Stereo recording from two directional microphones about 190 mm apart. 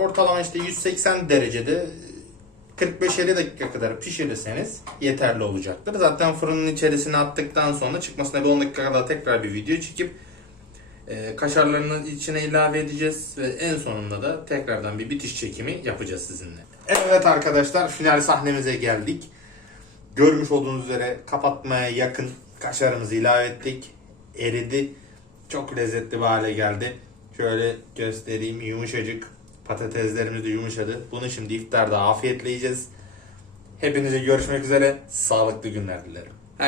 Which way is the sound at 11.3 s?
55° right (ahead or behind).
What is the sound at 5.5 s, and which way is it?
Speech, 50° right (ahead or behind).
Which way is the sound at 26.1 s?
45° right (ahead or behind).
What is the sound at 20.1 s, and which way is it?
A man's voice, 45° right (ahead or behind).